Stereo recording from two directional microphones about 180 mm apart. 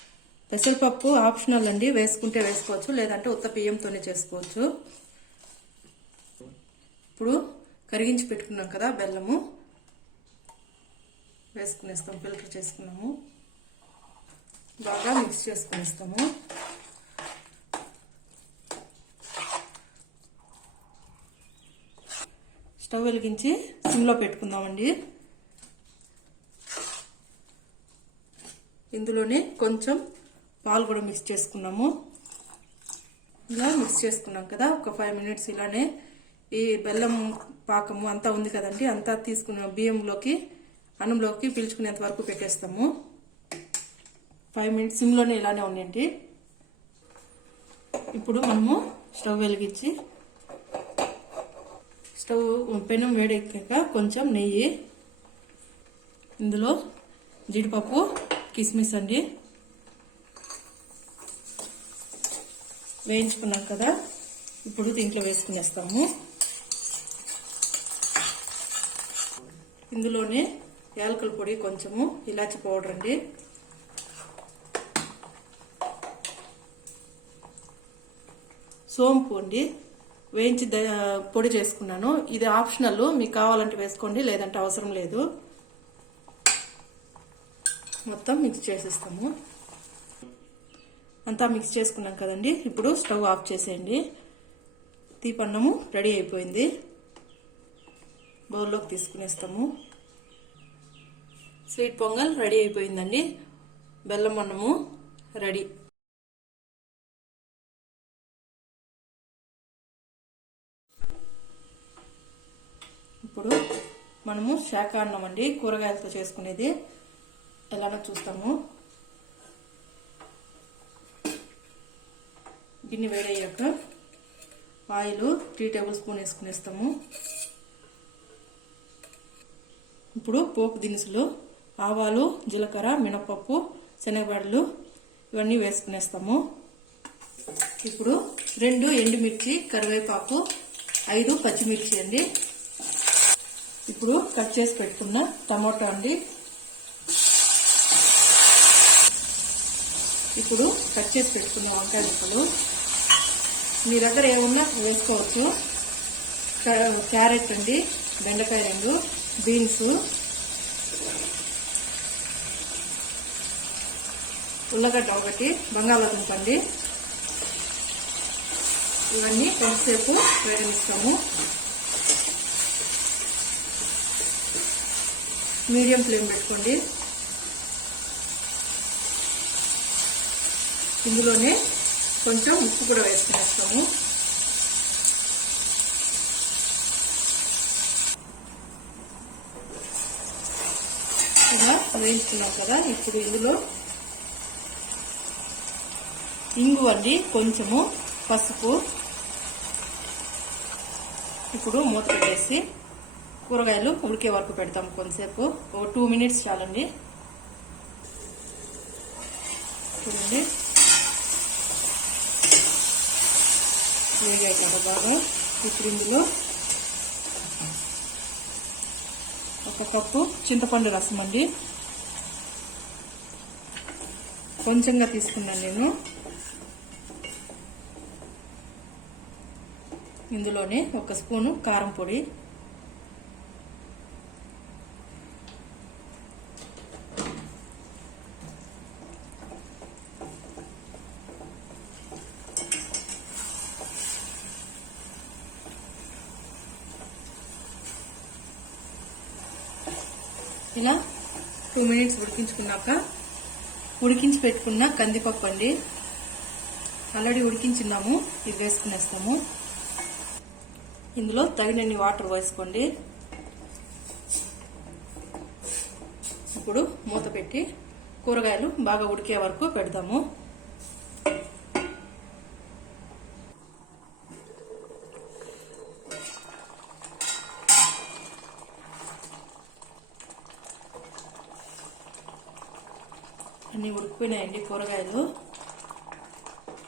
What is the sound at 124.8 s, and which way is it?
Speech, 45° left (ahead or behind).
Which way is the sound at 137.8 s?
50° left (ahead or behind).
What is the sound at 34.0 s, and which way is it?
Speech, 55° left (ahead or behind).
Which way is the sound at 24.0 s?
35° left (ahead or behind).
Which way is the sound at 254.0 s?
45° left (ahead or behind).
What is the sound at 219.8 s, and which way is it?
Speech, 40° left (ahead or behind).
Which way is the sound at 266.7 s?
50° left (ahead or behind).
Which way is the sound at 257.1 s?
55° left (ahead or behind).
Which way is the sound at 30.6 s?
45° left (ahead or behind).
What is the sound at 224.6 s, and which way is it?
A woman's voice, 50° left (ahead or behind).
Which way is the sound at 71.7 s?
50° left (ahead or behind).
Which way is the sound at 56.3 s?
30° left (ahead or behind).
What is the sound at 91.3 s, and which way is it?
A woman's voice, 35° left (ahead or behind).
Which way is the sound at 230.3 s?
50° left (ahead or behind).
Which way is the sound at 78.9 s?
40° left (ahead or behind).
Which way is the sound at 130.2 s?
40° left (ahead or behind).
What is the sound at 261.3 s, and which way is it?
A woman's voice, 40° left (ahead or behind).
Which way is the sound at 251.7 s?
60° left (ahead or behind).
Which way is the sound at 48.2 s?
35° left (ahead or behind).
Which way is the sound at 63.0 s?
40° left (ahead or behind).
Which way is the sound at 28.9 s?
65° left (ahead or behind).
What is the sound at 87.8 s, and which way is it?
Cutlery, 50° left (ahead or behind).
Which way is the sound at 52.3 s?
50° left (ahead or behind).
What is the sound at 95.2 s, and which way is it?
A woman's voice, 40° left (ahead or behind).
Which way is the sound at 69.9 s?
45° left (ahead or behind).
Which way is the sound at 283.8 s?
35° left (ahead or behind).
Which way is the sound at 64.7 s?
45° left (ahead or behind).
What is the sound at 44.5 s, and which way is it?
A woman's voice, 35° left (ahead or behind).